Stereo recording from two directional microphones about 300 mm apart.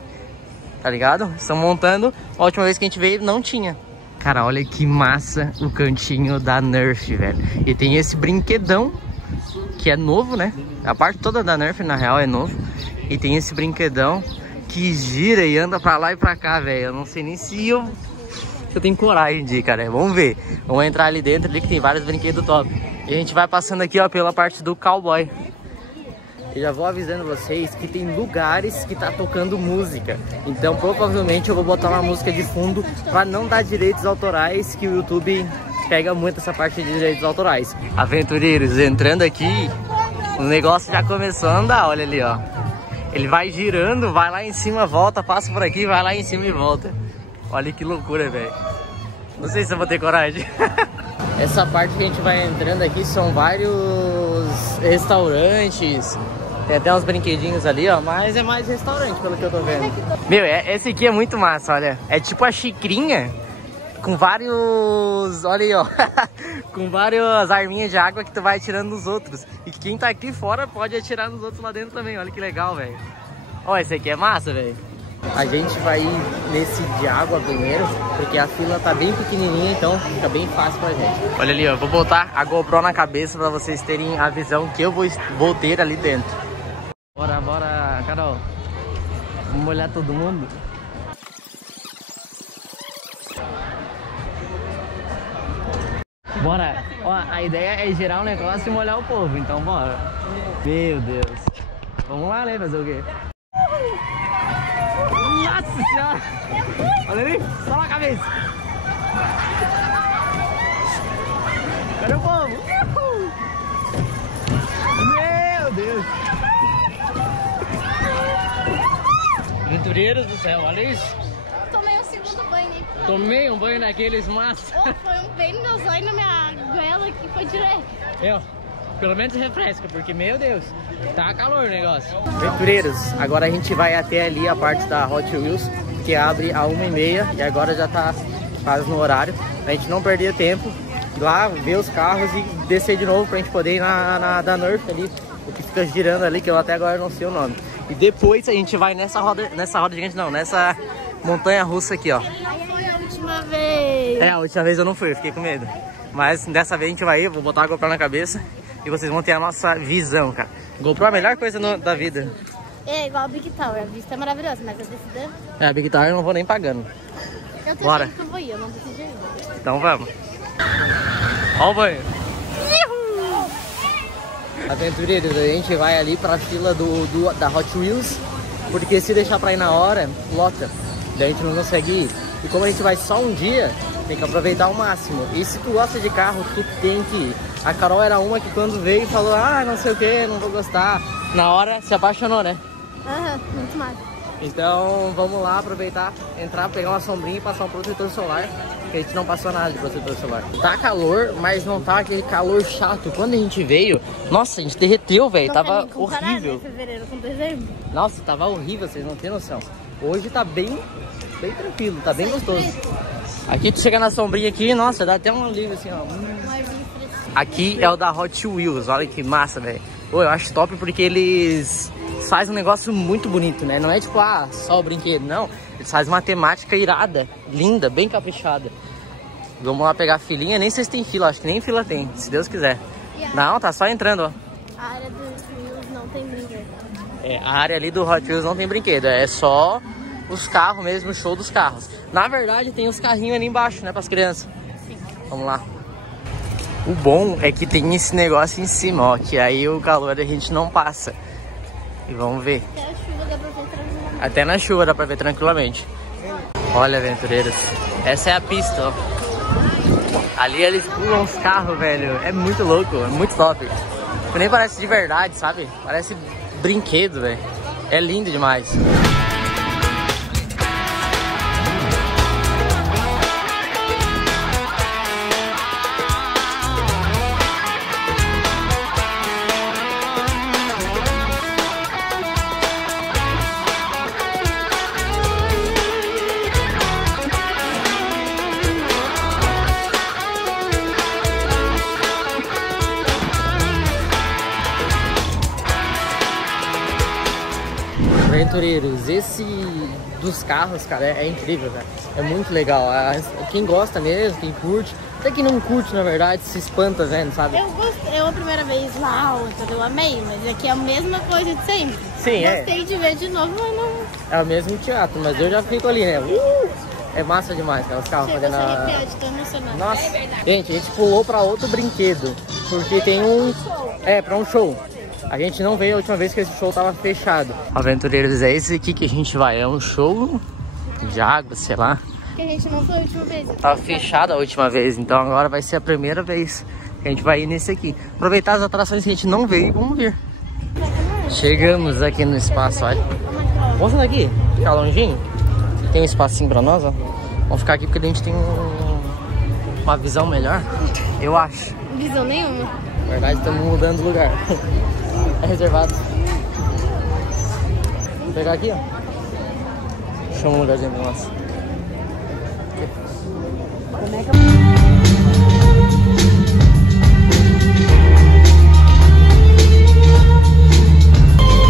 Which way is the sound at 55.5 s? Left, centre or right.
Left.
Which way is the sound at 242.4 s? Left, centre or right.
Centre.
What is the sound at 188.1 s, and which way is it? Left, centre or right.
Speech, left.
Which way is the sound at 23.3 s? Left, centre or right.
Centre.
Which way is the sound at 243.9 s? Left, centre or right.
Centre.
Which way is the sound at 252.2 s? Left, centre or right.
Centre.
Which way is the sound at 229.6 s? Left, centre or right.
Centre.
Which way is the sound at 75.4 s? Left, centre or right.
Centre.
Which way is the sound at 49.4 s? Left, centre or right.
Centre.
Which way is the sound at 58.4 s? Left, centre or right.
Centre.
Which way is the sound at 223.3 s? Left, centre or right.
Centre.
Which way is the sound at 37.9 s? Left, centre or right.
Centre.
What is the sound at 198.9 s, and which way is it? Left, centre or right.
Speech, centre.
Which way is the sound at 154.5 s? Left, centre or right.
Centre.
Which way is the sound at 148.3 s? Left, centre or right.
Left.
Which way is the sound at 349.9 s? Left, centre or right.
Centre.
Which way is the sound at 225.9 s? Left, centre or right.
Centre.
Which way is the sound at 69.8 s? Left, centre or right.
Centre.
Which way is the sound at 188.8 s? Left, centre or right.
Centre.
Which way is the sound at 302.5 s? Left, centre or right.
Centre.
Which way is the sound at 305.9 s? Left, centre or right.
Centre.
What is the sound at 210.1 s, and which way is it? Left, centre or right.
Speech, centre.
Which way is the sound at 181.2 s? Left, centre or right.
Centre.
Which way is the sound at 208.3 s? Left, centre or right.
Left.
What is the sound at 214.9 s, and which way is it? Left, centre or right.
Speech, left.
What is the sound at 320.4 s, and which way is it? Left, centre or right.
Speech, centre.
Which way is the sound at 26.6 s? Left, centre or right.
Centre.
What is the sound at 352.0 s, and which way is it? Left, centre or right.
A woman's voice, right.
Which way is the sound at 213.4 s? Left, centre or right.
Centre.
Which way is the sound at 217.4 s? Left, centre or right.
Centre.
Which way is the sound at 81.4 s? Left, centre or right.
Centre.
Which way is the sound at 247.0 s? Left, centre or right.
Centre.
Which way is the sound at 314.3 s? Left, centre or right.
Centre.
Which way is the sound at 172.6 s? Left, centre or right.
Centre.